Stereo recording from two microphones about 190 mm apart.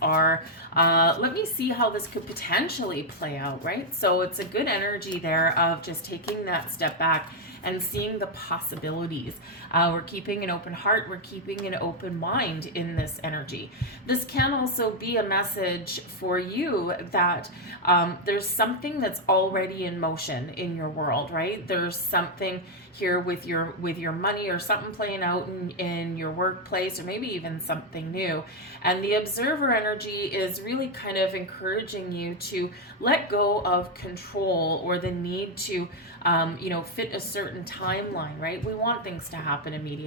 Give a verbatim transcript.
are. Uh, let me see how this could potentially play out, right? So it's a good energy there of just taking that step back and seeing the possibilities. Uh, we're keeping an open heart, we're keeping an open mind in this energy. This can also be a message for you that um, there's something that's already in motion in your world, right? There's something here with your with your money, or something playing out in, in your workplace, or maybe even something new. And the observer energy is really kind of encouraging you to let go of control or the need to um, you know, fit a certain timeline, right? We want things to happen immediately.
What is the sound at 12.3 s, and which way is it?
A woman's voice, 55° left (ahead or behind).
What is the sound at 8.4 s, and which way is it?
A woman's voice, 55° left (ahead or behind).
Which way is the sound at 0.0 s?
55° left (ahead or behind).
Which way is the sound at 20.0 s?
55° left (ahead or behind).